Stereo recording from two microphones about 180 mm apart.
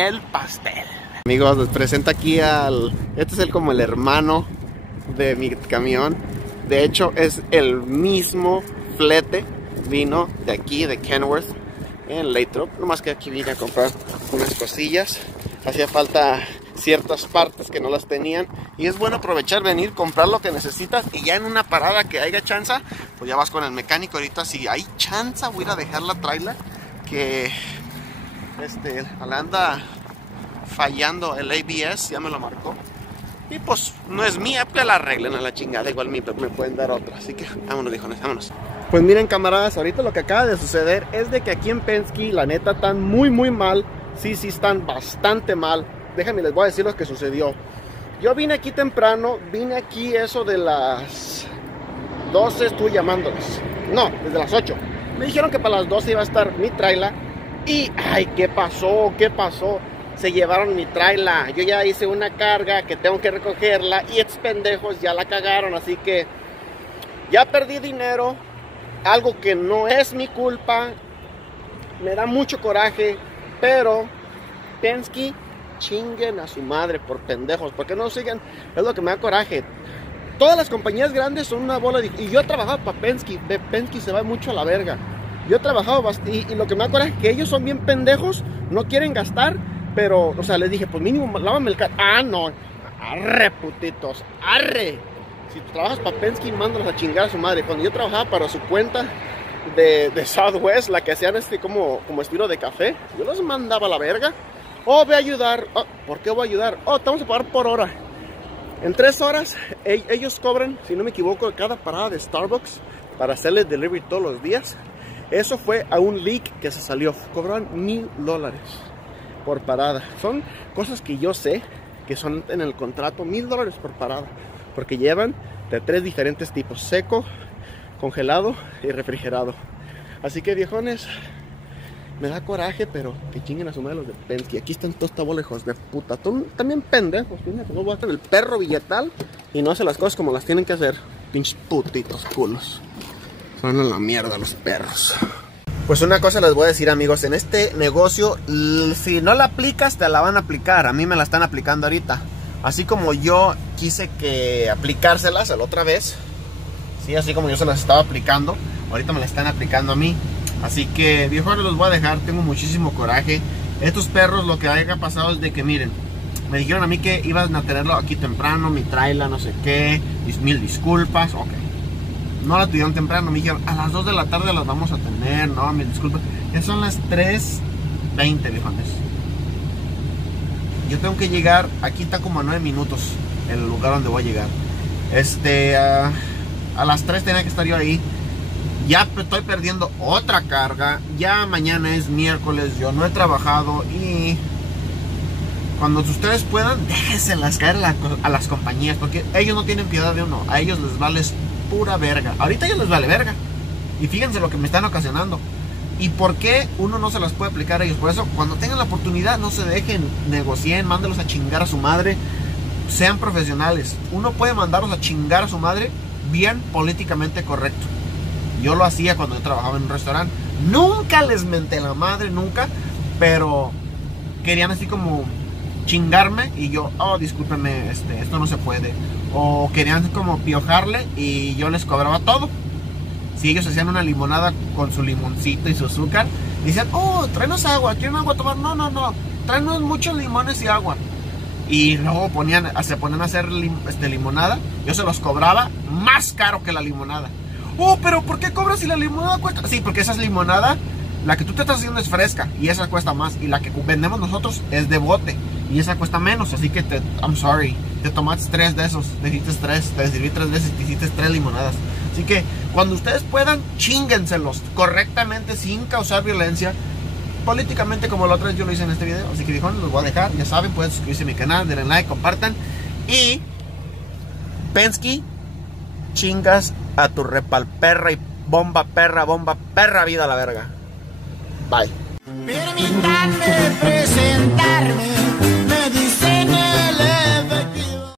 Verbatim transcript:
el pastel. Amigos, les presento aquí al... Este es el como el hermano de mi camión. De hecho, es el mismo flete. Vino de aquí, de Kenworth, en Lathrop. Nomás que aquí vine a comprar unas cosillas. Hacía falta ciertas partes que no las tenían. Y es bueno aprovechar, venir, comprar lo que necesitas. Y ya en una parada que haya chanza, pues ya vas con el mecánico. Ahorita si hay chanza, voy a ir a dejar la trailer. Que este, le anda fallando el A B S, ya me lo marcó. Y pues no es mía, que la arreglen a la chingada. Igual me, me pueden dar otra. Así que vámonos, hijos, vámonos. Pues miren, camaradas, ahorita lo que acaba de suceder es de que aquí en Penske, la neta, están muy muy mal. Sí, sí, están bastante mal. Déjenme, les voy a decir lo que sucedió. Yo vine aquí temprano, vine aquí eso de las doce, estuve llamándoles. No, desde las ocho. Me dijeron que para las doce iba a estar mi trailer. Y, ay, ¿qué pasó? ¿Qué pasó? Se llevaron mi trailer. Yo ya hice una carga que tengo que recogerla y estos pendejos ya la cagaron. Así que ya perdí dinero, algo que no es mi culpa. Me da mucho coraje, pero Penske, chinguen a su madre por pendejos. Porque no siguen, es lo que me da coraje. Todas las compañías grandes son una bola de... Y yo he trabajado para Penske. Penske se va mucho a la verga. Yo he trabajado bastante. Y, y lo que me da coraje es que ellos son bien pendejos. No quieren gastar. Pero, o sea, les dije, pues mínimo, lávame el carro. Ah, no. Arre, putitos. Arre. Si tú trabajas para Penske, mándalos a chingar a su madre. Cuando yo trabajaba para su cuenta de, de Southwest, la que hacían este como, como estilo de café, yo los mandaba a la verga. Oh, voy a ayudar. Oh, ¿por qué voy a ayudar? Oh, te vamos a pagar por hora. En tres horas, ellos cobran, si no me equivoco, cada parada de Starbucks para hacerles delivery todos los días. Eso fue a un leak que se salió. Cobraban mil dólares por parada. Son cosas que yo sé que son en el contrato, mil dólares por parada. Porque llevan de tres diferentes tipos: seco, congelado y refrigerado. Así que, viejones, me da coraje, pero que chinguen a su madre los de Penske. Aquí están todos estos hijos de puta. También pendejos. No voy a hacer el perro billetal y no hace las cosas como las tienen que hacer. Pinches putitos culos. Son a la mierda los perros. Pues una cosa les voy a decir, amigos. En este negocio, si no la aplicas, te la van a aplicar. A mí me la están aplicando ahorita. Así como yo quise que aplicárselas a la otra vez. Sí, así como yo se las estaba aplicando, ahorita me la están aplicando a mí. Así que, viejos, los voy a dejar. Tengo muchísimo coraje. Estos perros, lo que haya pasado es de que, miren, me dijeron a mí que iban a tenerlo aquí temprano, mi trailer, no sé qué. Mil disculpas, ok. No la tuvieron temprano, me dijeron a las dos de la tarde las vamos a tener. No, mil disculpas. Ya son las tres veinte, viejones. Yo tengo que llegar, aquí está como a nueve minutos el lugar donde voy a llegar. Este, uh, a las tres tenía que estar yo ahí. Ya estoy perdiendo otra carga. Ya mañana es miércoles, yo no he trabajado. Y cuando ustedes puedan, déjenselas caer a, la, a las compañías, porque ellos no tienen piedad de uno. A ellos les vale pura verga. Ahorita a ellos les vale verga. Y fíjense lo que me están ocasionando. ¿Y por qué uno no se las puede aplicar a ellos? Por eso, cuando tengan la oportunidad, no se dejen, negocien, mándelos a chingar a su madre. Sean profesionales. Uno puede mandarlos a chingar a su madre bien políticamente correcto. Yo lo hacía cuando yo trabajaba en un restaurante. Nunca les menté la madre, nunca. Pero querían así como chingarme. Y yo, oh, discúlpeme, este, esto no se puede. O querían como piojarle y yo les cobraba todo. Si ellos hacían una limonada con su limoncito y su azúcar, decían, oh, tráenos agua, ¿quieren agua a tomar? No, no, no, tráenos muchos limones y agua. Y luego ponían, se ponían a hacer lim, este, limonada. Yo se los cobraba más caro que la limonada. Oh, pero ¿por qué cobras si la limonada cuesta? Sí, porque esa es limonada, la que tú te estás haciendo es fresca y esa cuesta más. Y la que vendemos nosotros es de bote y esa cuesta menos. Así que, te, I'm sorry, te tomaste tres de esos, te hiciste tres, te serví tres veces, te hiciste tres limonadas. Así que cuando ustedes puedan, chínguenselos correctamente, sin causar violencia, políticamente, como la otra vez yo lo hice en este video. Así que, viejones, los voy a dejar. Ya saben, pueden suscribirse a mi canal, denle like, compartan. Y Penske, chingas a tu repal perra y bomba perra, bomba perra vida a la verga. Bye. Permítanme presentarme, me dicen el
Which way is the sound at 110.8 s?
10° left (ahead or behind).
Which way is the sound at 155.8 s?
60° left (ahead or behind).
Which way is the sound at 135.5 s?
10° left (ahead or behind).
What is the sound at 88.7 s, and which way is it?
Speech, 5° left (ahead or behind).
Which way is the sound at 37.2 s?
5° left (ahead or behind).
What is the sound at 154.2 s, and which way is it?
Speech, 10° left (ahead or behind).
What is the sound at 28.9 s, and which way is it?
Speech, 10° left (ahead or behind).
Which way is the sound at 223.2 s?
5° left (ahead or behind).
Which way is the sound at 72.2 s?
5° left (ahead or behind).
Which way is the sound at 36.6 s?
20° left (ahead or behind).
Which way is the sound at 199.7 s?
5° left (ahead or behind).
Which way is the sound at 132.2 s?
Centre (ahead or behind).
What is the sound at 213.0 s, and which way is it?
Speech, 5° left (ahead or behind).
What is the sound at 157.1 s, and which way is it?
Speech, 5° right (ahead or behind).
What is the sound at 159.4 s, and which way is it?
Speech, 10° left (ahead or behind).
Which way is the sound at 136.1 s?
25° left (ahead or behind).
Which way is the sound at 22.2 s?
10° right (ahead or behind).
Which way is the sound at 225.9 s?
5° left (ahead or behind).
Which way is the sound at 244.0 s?
5° left (ahead or behind).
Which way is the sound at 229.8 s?
5° left (ahead or behind).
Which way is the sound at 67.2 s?
Centre (ahead or behind).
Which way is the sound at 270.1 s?
10° left (ahead or behind).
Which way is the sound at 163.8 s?
5° left (ahead or behind).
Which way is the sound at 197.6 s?
Centre (ahead or behind).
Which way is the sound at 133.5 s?
Centre (ahead or behind).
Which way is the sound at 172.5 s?
10° left (ahead or behind).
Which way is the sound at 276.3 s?
15° left (ahead or behind).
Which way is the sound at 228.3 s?
5° left (ahead or behind).